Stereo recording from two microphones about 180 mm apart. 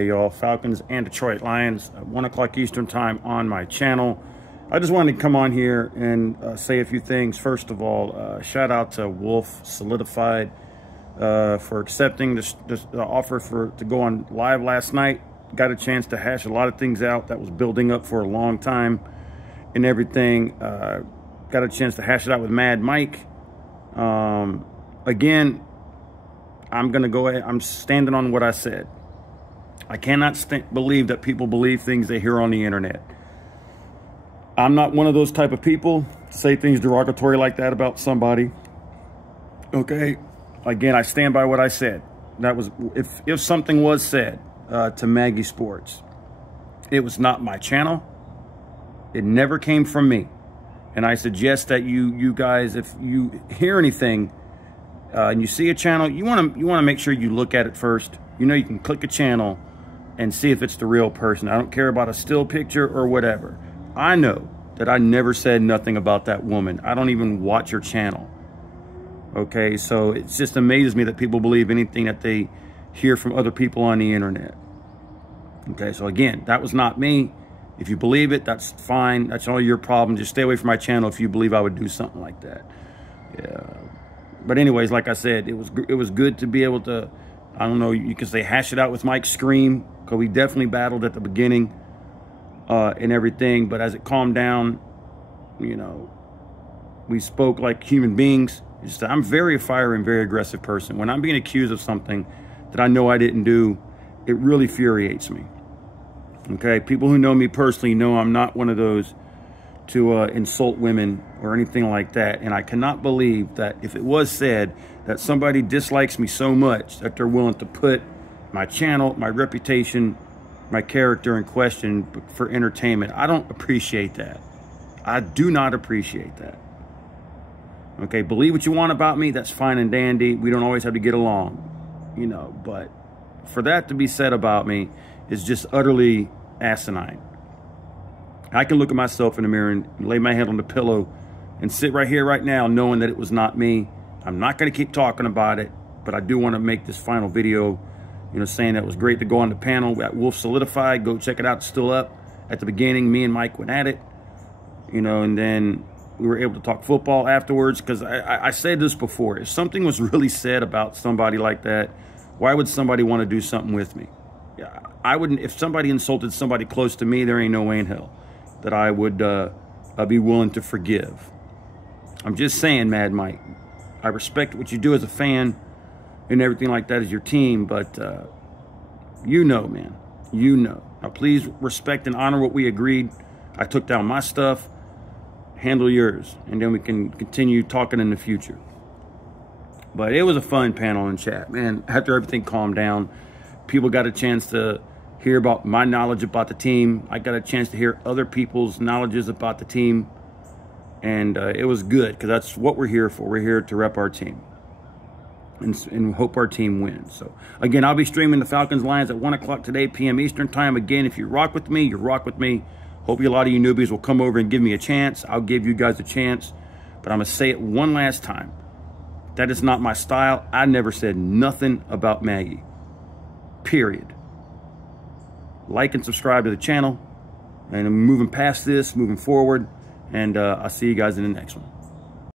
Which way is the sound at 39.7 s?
Centre (ahead or behind).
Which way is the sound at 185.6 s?
5° right (ahead or behind).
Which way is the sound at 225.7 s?
10° right (ahead or behind).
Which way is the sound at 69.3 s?
10° right (ahead or behind).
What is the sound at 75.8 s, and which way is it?
Speech, 15° right (ahead or behind).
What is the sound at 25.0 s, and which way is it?
Speech, 10° right (ahead or behind).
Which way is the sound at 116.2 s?
Centre (ahead or behind).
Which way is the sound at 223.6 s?
5° right (ahead or behind).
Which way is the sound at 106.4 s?
5° right (ahead or behind).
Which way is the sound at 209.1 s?
10° right (ahead or behind).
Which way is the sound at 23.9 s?
20° right (ahead or behind).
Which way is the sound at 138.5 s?
5° right (ahead or behind).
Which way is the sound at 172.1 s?
5° right (ahead or behind).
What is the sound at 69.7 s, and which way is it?
Speech, 15° right (ahead or behind).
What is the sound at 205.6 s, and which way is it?
Speech, 10° right (ahead or behind).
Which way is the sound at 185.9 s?
Centre (ahead or behind).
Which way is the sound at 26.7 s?
10° right (ahead or behind).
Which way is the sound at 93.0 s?
5° right (ahead or behind).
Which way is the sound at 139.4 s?
10° right (ahead or behind).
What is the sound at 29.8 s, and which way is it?
Speech, 5° right (ahead or behind).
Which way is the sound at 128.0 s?
5° right (ahead or behind).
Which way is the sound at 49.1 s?
10° right (ahead or behind).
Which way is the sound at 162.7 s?
10° right (ahead or behind).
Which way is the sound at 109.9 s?
10° right (ahead or behind).